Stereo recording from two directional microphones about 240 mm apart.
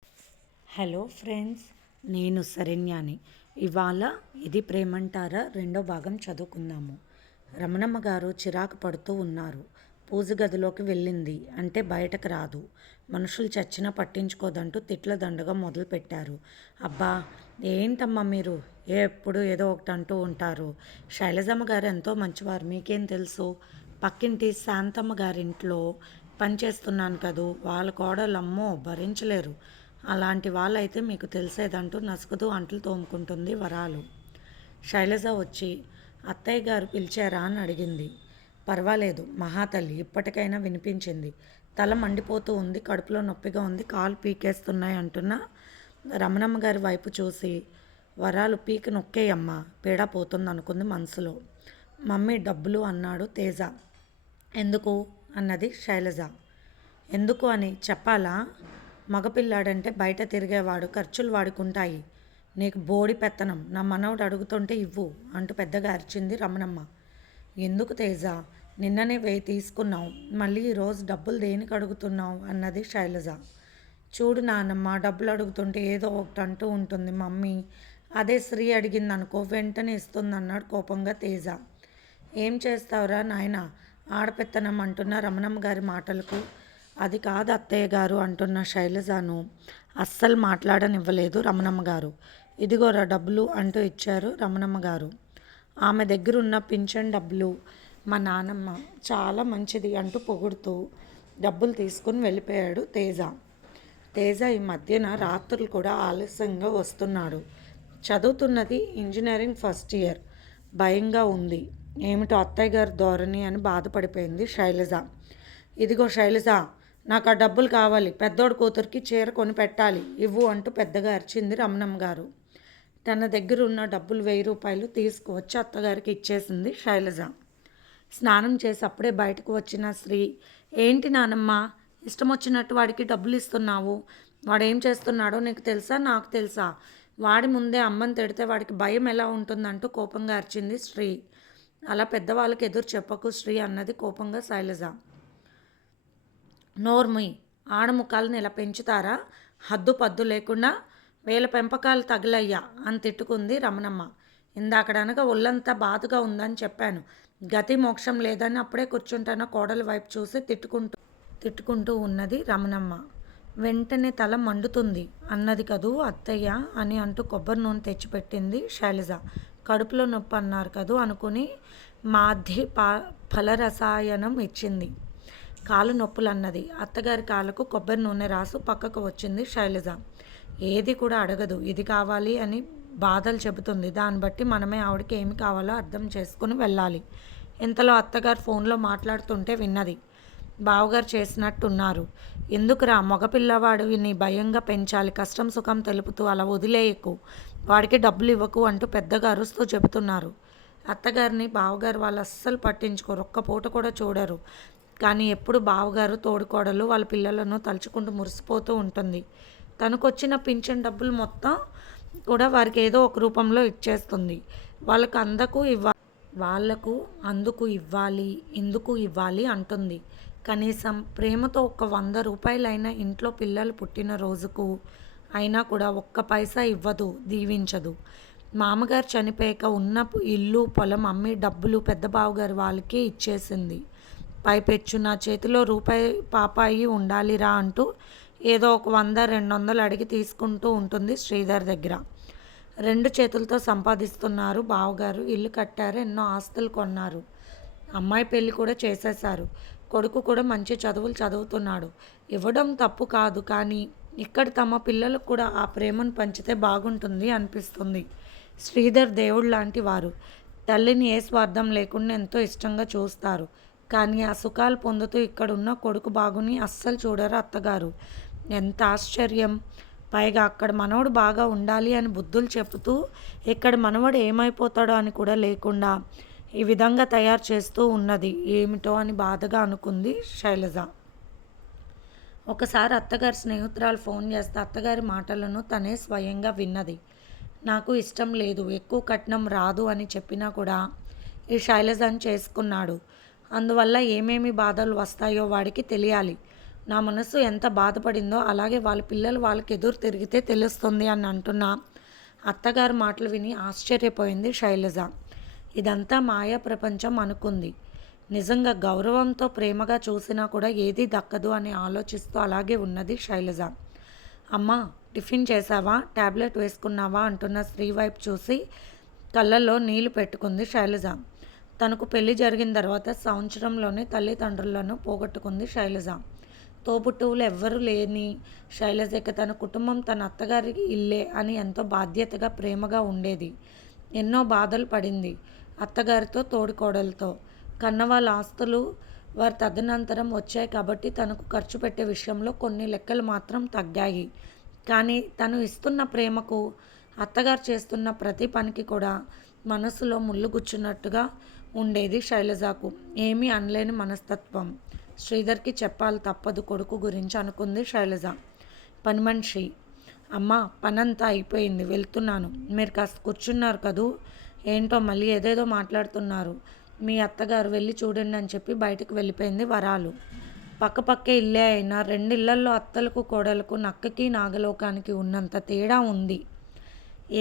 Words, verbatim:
Hello friends, నేను శరణ్యాని. ఇవాళ ఇది ప్రేమంటారా రెండో భాగం చదువుకుందాము. రమణమ్మ గారు చిరాకు పడుతూ ఉన్నారు. పూజ గదిలోకి వెళ్ళింది అంటే బయటకు రాదు. మనుషులు చచ్చినా పట్టించుకోదంటూ తిట్ల దండగా మొదలుపెట్టారు. అబ్బా ఏంటమ్మా మీరు ఎప్పుడు ఏదో ఒకటి అంటూ ఉంటారు. శైలజమ్మ గారు ఎంతో మంచివారు, మీకేం తెలుసు. పక్కింటి శాంతమ్మ గారింట్లో పనిచేస్తున్నాను కదూ, వాళ్ళ కోడలమ్మో భరించలేరు. అలాంటి వాళ్ళైతే మీకు తెలిసేదంటూ నసుకుతూ అంట్లు తోముకుంటుంది వరాలు. శైలజ వచ్చి అత్తయ్య గారు పిలిచారా అని అడిగింది. పర్వాలేదు మహాతల్లి, ఇప్పటికైనా వినిపించింది. తల మండిపోతూ ఉంది, కడుపులో నొప్పిగా ఉంది, కాలు పీకేస్తున్నాయి అంటున్న రమణమ్మ గారి వైపు చూసి వరాలు పీకి నొక్కేయమ్మా, పీడ పోతుంది అనుకుంది మనసులో. మమ్మీ డబ్బులు అన్నాడు తేజ. ఎందుకు అన్నది శైలజ. ఎందుకు అని చెప్పాలా? మగపిల్లాడంటే బయట తిరిగేవాడు, ఖర్చులు వాడుకుంటాయి. నీకు బోడి పెత్తనం, నా మనవడు అడుగుతుంటే ఇవ్వు అంటూ పెద్దగా అరిచింది రమణమ్మ. ఎందుకు తేజ, నిన్ననే వేయి తీసుకున్నావు, మళ్ళీ ఈరోజు డబ్బులు దేనికి అడుగుతున్నావు అన్నది శైలజ. చూడు నాన్నమ్మ, డబ్బులు అడుగుతుంటే ఏదో ఒకటి అంటూ ఉంటుంది మమ్మీ. అదే శ్రీ అడిగింది అనుకో వెంటనే ఇస్తుంది అన్నాడు కోపంగా తేజ. ఏం చేస్తావురా నాయన, ఆడపెత్తనం అంటున్న రమణమ్మ గారి మాటలకు అది కాదు అత్తయ్య గారు అంటున్న శైలజను అస్సలు మాట్లాడనివ్వలేదు రమణమ్మ గారు. ఇదిగోరా డబ్బులు అంటూ ఇచ్చారు రమణమ్మ గారు. ఆమె దగ్గర ఉన్న పింఛన్ డబ్బులు మా నాన్నమ్మ చాలా మంచిది అంటూ పొగుడుతూ డబ్బులు తీసుకుని వెళ్ళిపోయాడు తేజ. తేజ ఈ మధ్యన రాత్రులు కూడా ఆలస్యంగా వస్తున్నాడు. చదువుతున్నది ఇంజనీరింగ్ ఫస్ట్ ఇయర్. భయంగా ఉంది. ఏమిటో అత్తయ్య గారి ధోరణి అని బాధపడిపోయింది శైలజ. ఇదిగో శైలజ, నాకు ఆ డబ్బులు కావాలి, పెద్దోడు కూతురికి చీర కొని పెట్టాలి, ఇవ్వు అంటూ పెద్దగా అరిచింది రమణమ్మ గారు. తన దగ్గర ఉన్న డబ్బులు వెయ్యి రూపాయలు తీసుకువచ్చి అత్తగారికి ఇచ్చేసింది శైలజ. స్నానం చేసి అప్పుడే బయటకు వచ్చిన శ్రీ, ఏంటి నానమ్మ ఇష్టం వచ్చినట్టు వాడికి డబ్బులు ఇస్తున్నావు? వాడు ఏం చేస్తున్నాడో నీకు తెలుసా, నాకు తెలుసా? వాడి ముందే అమ్మని తిడితే వాడికి భయం ఎలా ఉంటుందంటూ కోపంగా అరిచింది శ్రీ. అలా పెద్దవాళ్ళకి ఎదురు చెప్పకు శ్రీ అన్నది కోపంగా శైలజ. నోర్ముయ్, ఆడముఖాలను ఇలా పెంచుతారా? హద్దు పద్దు లేకుండా వేల పెంపకాలు తగిలయ్యా అని తిట్టుకుంది రమణమ్మ. ఇందాకడనగా ఒళ్ళంతా బాధగా ఉందని చెప్పాను, గతి మోక్షం లేదని అప్పుడే కూర్చుంటున్న కోడలి వైపు చూసి తిట్టుకుంటూ తిట్టుకుంటూ ఉన్నది రమణమ్మ. వెంటనే తల మండుతుంది అన్నది కదూ అత్తయ్య అని అంటూ కొబ్బరి నూనె తెచ్చిపెట్టింది శైలజ. కడుపులో నొప్పి అన్నారు కదూ అనుకుని మాధ్య పా ఫలరసాయనం ఇచ్చింది. కాలు నొప్పులు అన్నది. అత్తగారి కాళ్ళకు కొబ్బరి నూనె రాసు పక్కకు వచ్చింది శైలజ. ఏది కూడా అడగదు, ఇది కావాలి అని బాధలు చెబుతుంది. దాన్ని బట్టి మనమే ఆవిడకి ఏమి కావాలో అర్థం చేసుకుని వెళ్ళాలి. ఇంతలో అత్తగారు ఫోన్లో మాట్లాడుతుంటే విన్నది. బావగారు చేసినట్టున్నారు. ఎందుకురా మగపిల్లవాడు నీ భయంగా పెంచాలి, కష్టం సుఖం తెలుపుతూ అలా వదిలేయకు, వాడికి డబ్బులు ఇవ్వకు అంటూ పెద్దగా అరుస్తూ చెబుతున్నారు. అత్తగారిని బావగారు వాళ్ళు అస్సలు పట్టించుకోరు, ఒక్క పూట కూడా చూడరు. కానీ ఎప్పుడు బావగారు తోడుకోడలు వాళ్ళ పిల్లలను తలుచుకుంటూ మురిసిపోతూ ఉంటుంది. తనకొచ్చిన పింఛన్ డబ్బులు మొత్తం కూడా వారికి ఏదో ఒక రూపంలో ఇచ్చేస్తుంది. వాళ్ళకు అందకు ఇవ్వ వాళ్లకు అందుకు ఇవ్వాలి, ఇందుకు ఇవ్వాలి అంటుంది. కనీసం ప్రేమతో ఒక వంద రూపాయలైనా ఇంట్లో పిల్లలు పుట్టిన రోజుకు అయినా కూడా ఒక్క పైసా ఇవ్వదు, దీవించదు. మామగారు చనిపోయాక ఉన్న ఇల్లు పొలం అమ్మి డబ్బులు పెద్ద బావగారు వాళ్ళకే ఇచ్చేసింది. పైపెచ్చు నా చేతిలో రూపాయి పాపాయి ఉండాలిరా అంటూ ఏదో ఒక వంద రెండు వందలు అడిగి తీసుకుంటూ ఉంటుంది శ్రీధర్ దగ్గర. రెండు చేతులతో సంపాదిస్తున్నారు బావగారు, ఇల్లు కట్టారు, ఎన్నో ఆస్తులు కొన్నారు, అమ్మాయి పెళ్ళి కూడా చేసేశారు. కొడుకు కూడా మంచి చదువులు చదువుతున్నాడు. ఇవ్వడం తప్పు కాదు, కానీ ఇక్కడ తమ పిల్లలకు కూడా ఆ ప్రేమను పంచితే బాగుంటుంది అనిపిస్తుంది. శ్రీధర్ దేవుడు లాంటి వారు. తల్లిని ఏ స్వార్థం లేకుండా ఎంతో ఇష్టంగా చూస్తారు. కానీ ఆ సుఖాలు పొందుతూ ఇక్కడున్న కొడుకు బాగుని అస్సలు చూడరు అత్తగారు. ఎంత ఆశ్చర్యం! పైగా అక్కడ మనవడు బాగా ఉండాలి అని బుద్ధులు చెబుతూ ఇక్కడ మనవడు ఏమైపోతాడో అని కూడా లేకుండా ఈ విధంగా తయారు చేస్తూ ఉన్నది ఏమిటో అని బాధగా అనుకుంది శైలజ. ఒకసారి అత్తగారి స్నేహితురాలు ఫోన్ చేస్తే అత్తగారి మాటలను తనే స్వయంగా విన్నది. నాకు ఇష్టం లేదు, ఎక్కువ కట్నం రాదు అని చెప్పినా కూడా ఈ శైలజని చేసుకున్నాడు. అందువల్ల ఏమేమి బాధలు వస్తాయో వాడికి తెలియాలి. నా మనసు ఎంత బాధపడిందో అలాగే వాళ్ళ పిల్లలు వాళ్ళకి ఎదురు తిరిగితే తెలుస్తుంది అని అంటున్నా అత్తగారి మాటలు విని ఆశ్చర్యపోయింది శైలజ. ఇదంతా మాయా ప్రపంచం అనుకుంది. నిజంగా గౌరవంతో ప్రేమగా చూసినా కూడా ఏదీ దక్కదు అని ఆలోచిస్తూ అలాగే ఉన్నది శైలజ. అమ్మా, టిఫిన్ చేసావా, ట్యాబ్లెట్ వేసుకున్నావా అంటున్న స్త్రీ వైపు చూసి కళ్ళల్లో నీళ్లు పెట్టుకుంది శైలజ. తనకు పెళ్లి జరిగిన తర్వాత సంవత్సరంలోనే తల్లిదండ్రులను పోగొట్టుకుంది శైలజ. తోబుట్టువులు ఎవ్వరూ లేని శైలజ ఇక తన కుటుంబం తన అత్తగారికి ఇల్లే అని ఎంతో బాధ్యతగా ప్రేమగా ఉండేది. ఎన్నో బాధలు పడింది అత్తగారితో తోడుకోడలతో. కన్నవాళ్ళ ఆస్తులు వారి తదనంతరం వచ్చాయి కాబట్టి తనకు ఖర్చు పెట్టే విషయంలో కొన్ని లెక్కలు మాత్రం తగ్గాయి. కానీ తను ఇస్తున్న ప్రేమకు అత్తగారు చేస్తున్న ప్రతి పనికి కూడా మనసులో ముళ్ళు గుచ్చినట్టుగా ఉండేది శైలజకు. ఏమీ అనలేని మనస్తత్వం. శ్రీధర్కి చెప్పాలి తప్పదు కొడుకు గురించి అనుకుంది శైలజ. పని మనిషి, అమ్మ పనంతా అయిపోయింది, వెళ్తున్నాను, మీరు కాస్త కూర్చున్నారు కదూ, ఏంటో మళ్ళీ ఏదేదో మాట్లాడుతున్నారు, మీ అత్తగారు వెళ్ళి చూడండి అని చెప్పి బయటకు వెళ్ళిపోయింది వరాలు. పక్కపక్కే ఇల్లే అయినా రెండిళ్లల్లో అత్తలకు కోడలకు నక్కకి నాగలోకానికి ఉన్నంత తేడా ఉంది.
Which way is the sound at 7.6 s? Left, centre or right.
Left.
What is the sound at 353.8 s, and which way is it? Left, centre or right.
A woman's voice, left.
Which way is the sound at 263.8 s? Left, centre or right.
Left.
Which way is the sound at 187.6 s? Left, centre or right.
Left.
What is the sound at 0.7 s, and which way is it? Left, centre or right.
Speech, left.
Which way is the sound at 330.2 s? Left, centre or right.
Left.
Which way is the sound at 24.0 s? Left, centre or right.
Left.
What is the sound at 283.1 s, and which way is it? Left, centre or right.
A woman's voice, left.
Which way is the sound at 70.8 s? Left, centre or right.
Left.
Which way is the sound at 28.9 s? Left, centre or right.
Left.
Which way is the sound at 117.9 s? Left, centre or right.
Left.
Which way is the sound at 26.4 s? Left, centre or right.
Left.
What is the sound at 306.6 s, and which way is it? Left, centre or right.
A woman's voice, left.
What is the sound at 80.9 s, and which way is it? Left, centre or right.
A woman's voice, left.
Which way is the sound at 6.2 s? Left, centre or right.
Left.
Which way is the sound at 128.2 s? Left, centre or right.
Left.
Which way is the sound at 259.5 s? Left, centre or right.
Left.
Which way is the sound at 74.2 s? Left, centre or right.
Left.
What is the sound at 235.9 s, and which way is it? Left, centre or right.
A woman's voice, left.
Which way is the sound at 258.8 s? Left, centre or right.
Left.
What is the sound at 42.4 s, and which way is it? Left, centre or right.
A woman's voice, left.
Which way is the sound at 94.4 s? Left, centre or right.
Left.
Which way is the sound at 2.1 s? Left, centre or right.
Left.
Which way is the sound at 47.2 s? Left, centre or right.
Left.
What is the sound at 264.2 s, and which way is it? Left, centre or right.
Speech, left.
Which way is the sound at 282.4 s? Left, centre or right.
Left.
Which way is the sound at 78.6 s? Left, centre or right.
Left.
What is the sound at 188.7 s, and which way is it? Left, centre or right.
A woman's voice, left.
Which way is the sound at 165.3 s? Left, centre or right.
Left.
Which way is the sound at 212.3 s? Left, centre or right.
Left.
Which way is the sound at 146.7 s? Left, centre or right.
Left.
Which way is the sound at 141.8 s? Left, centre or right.
Left.